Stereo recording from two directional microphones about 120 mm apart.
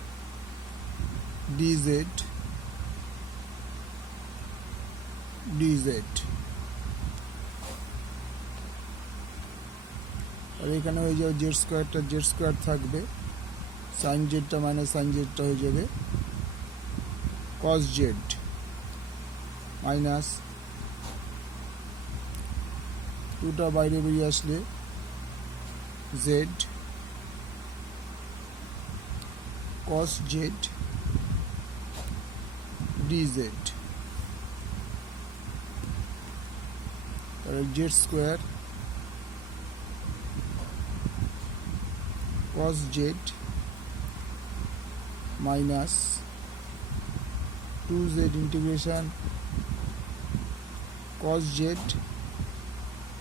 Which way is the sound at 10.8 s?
85° right.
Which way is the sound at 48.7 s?
85° right.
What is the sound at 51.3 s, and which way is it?
Speech, 90° right.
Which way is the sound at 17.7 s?
75° right (ahead or behind).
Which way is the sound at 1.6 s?
75° right (ahead or behind).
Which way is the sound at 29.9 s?
75° right (ahead or behind).